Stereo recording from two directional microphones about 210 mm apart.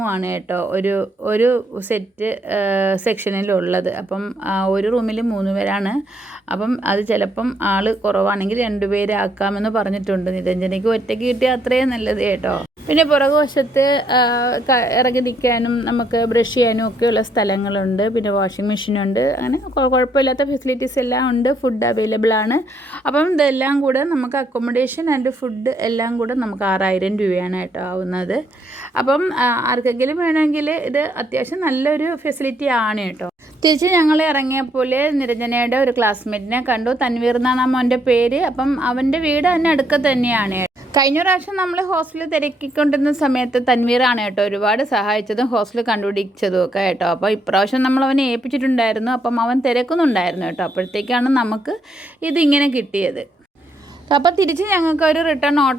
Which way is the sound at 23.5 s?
5° right (ahead or behind).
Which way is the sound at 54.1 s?
20° right (ahead or behind).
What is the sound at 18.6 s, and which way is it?
A woman's voice, 20° left (ahead or behind).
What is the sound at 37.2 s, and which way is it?
A woman's voice, 5° right (ahead or behind).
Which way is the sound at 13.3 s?
20° left (ahead or behind).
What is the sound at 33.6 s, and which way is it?
A woman's voice, 15° right (ahead or behind).